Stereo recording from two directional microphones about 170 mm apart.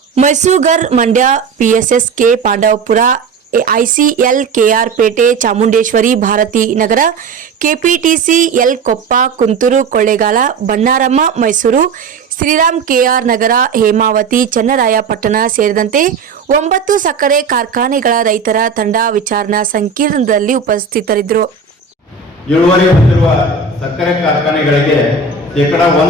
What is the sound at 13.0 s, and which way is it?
Speech, 55° right (ahead or behind).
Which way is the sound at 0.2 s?
45° right (ahead or behind).